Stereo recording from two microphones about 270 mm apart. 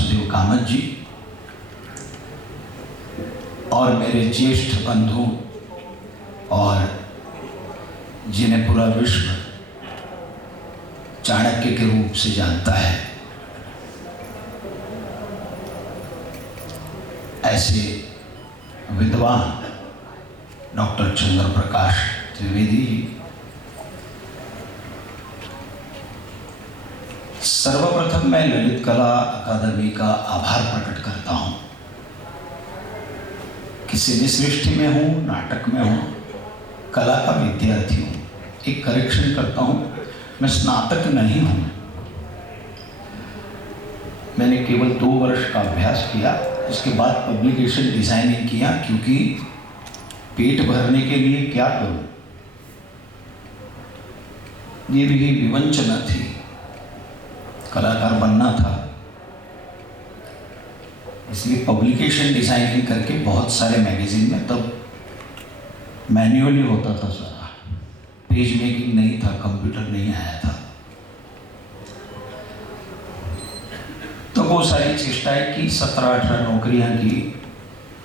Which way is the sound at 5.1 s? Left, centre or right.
Left.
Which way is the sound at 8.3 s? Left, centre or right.
Centre.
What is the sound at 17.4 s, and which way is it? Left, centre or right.
A man's voice, centre.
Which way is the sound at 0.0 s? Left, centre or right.
Centre.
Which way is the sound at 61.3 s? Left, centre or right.
Centre.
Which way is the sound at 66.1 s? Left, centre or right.
Centre.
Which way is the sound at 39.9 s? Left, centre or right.
Centre.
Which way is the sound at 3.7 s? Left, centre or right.
Centre.